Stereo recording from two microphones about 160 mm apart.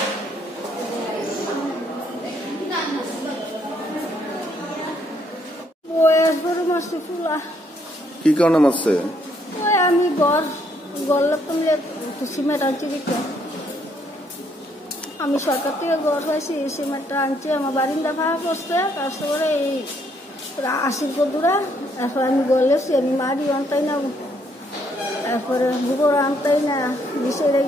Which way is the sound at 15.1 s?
15° left (ahead or behind).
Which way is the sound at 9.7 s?
15° left (ahead or behind).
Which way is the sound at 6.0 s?
15° left (ahead or behind).